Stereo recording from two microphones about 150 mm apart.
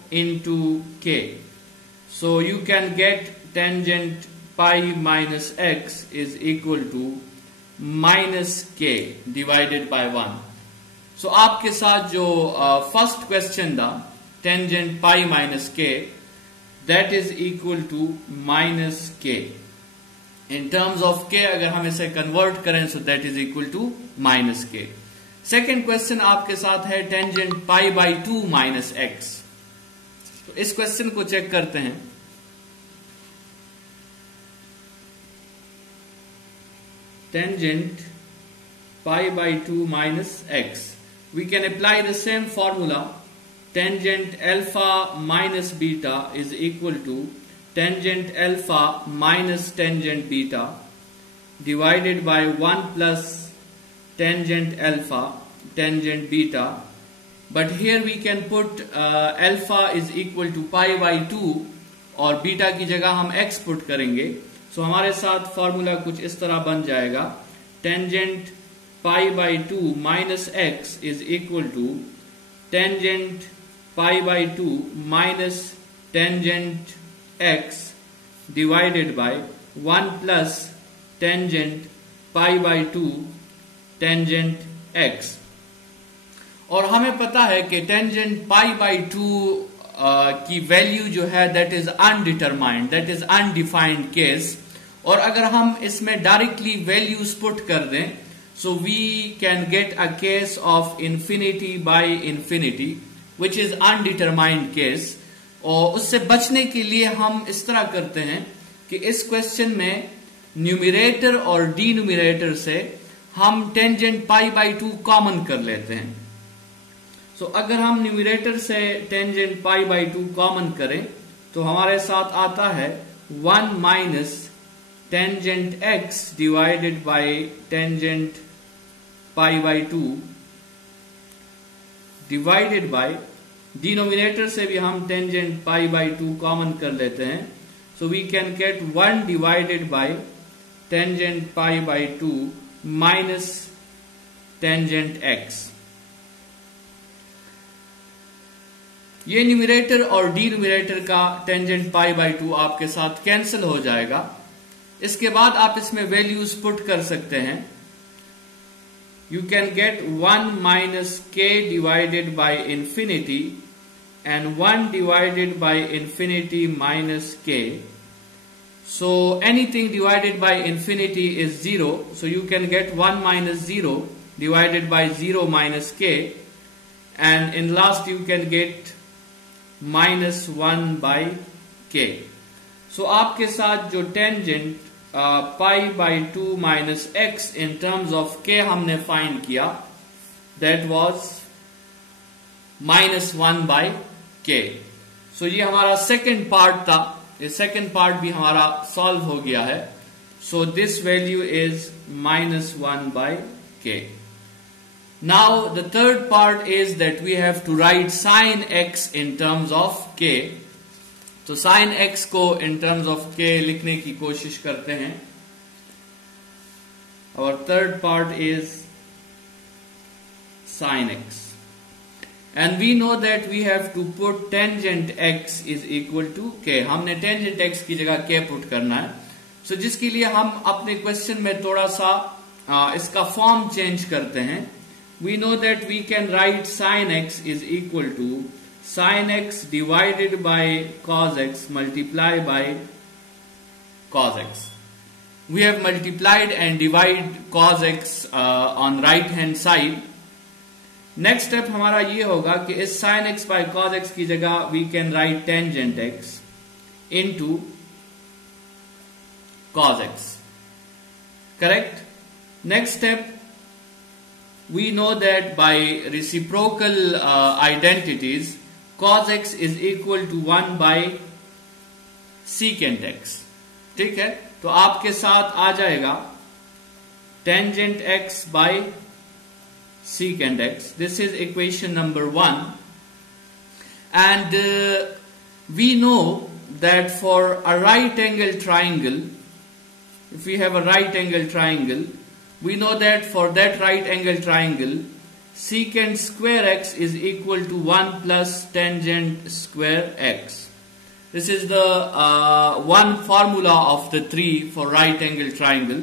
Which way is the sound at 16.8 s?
90° left.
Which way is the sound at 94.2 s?
90° left.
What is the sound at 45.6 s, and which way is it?
A man's voice, 90° left.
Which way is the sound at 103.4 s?
60° left (ahead or behind).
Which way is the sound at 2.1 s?
90° left.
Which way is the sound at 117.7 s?
90° left.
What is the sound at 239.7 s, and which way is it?
Speech, 90° left.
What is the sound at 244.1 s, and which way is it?
A man's voice, 65° left (ahead or behind).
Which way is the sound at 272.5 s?
80° left.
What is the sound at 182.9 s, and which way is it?
Speech, 90° left.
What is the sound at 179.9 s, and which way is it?
Speech, 90° left.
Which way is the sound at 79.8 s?
90° left.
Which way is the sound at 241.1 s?
90° left.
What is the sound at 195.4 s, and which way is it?
Speech, 90° left.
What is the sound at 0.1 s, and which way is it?
A man's voice, 90° left.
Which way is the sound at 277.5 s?
90° left.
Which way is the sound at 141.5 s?
90° left.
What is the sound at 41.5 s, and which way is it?
A man's voice, 90° left.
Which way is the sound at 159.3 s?
90° left.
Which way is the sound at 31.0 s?
80° left.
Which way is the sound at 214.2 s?
85° left.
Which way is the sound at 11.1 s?
90° left.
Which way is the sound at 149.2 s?
90° left.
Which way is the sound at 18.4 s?
90° left.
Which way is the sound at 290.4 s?
90° left.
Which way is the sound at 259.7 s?
75° left (ahead or behind).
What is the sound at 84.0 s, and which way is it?
A man's voice, 90° left.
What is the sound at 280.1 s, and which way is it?
Speech, 90° left.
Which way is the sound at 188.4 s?
80° left.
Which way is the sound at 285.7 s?
80° left.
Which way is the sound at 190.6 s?
90° left.